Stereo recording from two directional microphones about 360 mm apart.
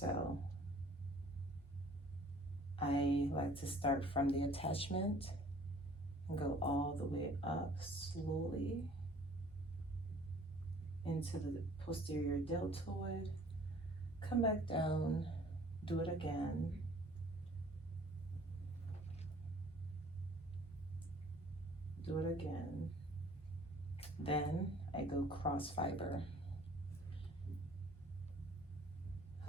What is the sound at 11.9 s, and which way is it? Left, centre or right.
Speech, centre.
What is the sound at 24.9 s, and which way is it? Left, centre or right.
Speech, centre.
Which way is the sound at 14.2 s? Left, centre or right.
Centre.